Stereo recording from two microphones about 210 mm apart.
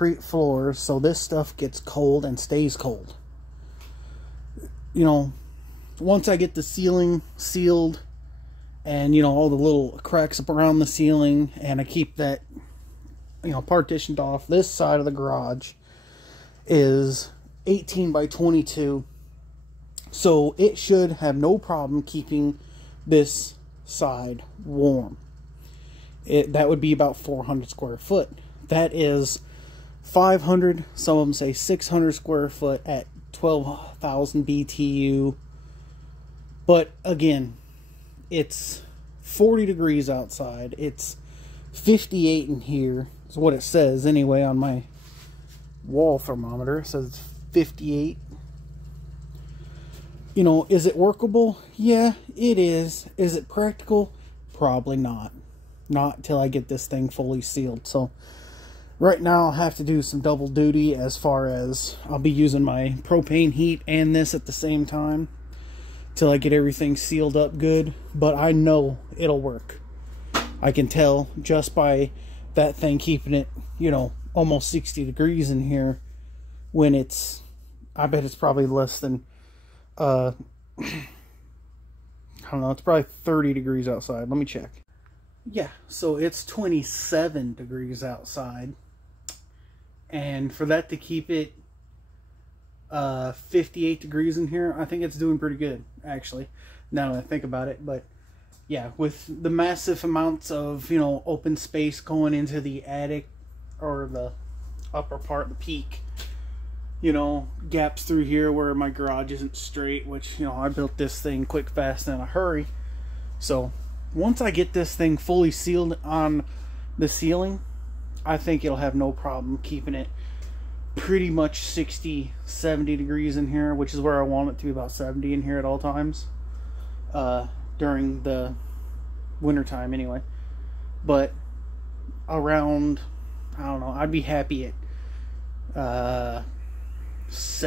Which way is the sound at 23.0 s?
25° left (ahead or behind).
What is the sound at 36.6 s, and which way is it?
Speech, 30° left (ahead or behind).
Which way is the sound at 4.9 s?
20° left (ahead or behind).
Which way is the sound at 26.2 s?
30° left (ahead or behind).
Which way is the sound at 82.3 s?
5° left (ahead or behind).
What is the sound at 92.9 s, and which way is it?
Speech, 5° right (ahead or behind).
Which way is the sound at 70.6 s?
40° left (ahead or behind).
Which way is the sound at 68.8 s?
25° left (ahead or behind).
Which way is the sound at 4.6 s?
20° left (ahead or behind).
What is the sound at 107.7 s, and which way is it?
Speech, 30° right (ahead or behind).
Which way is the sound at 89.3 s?
5° right (ahead or behind).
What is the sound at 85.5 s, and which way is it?
Speech, 10° right (ahead or behind).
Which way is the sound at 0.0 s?
15° left (ahead or behind).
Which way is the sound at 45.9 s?
10° left (ahead or behind).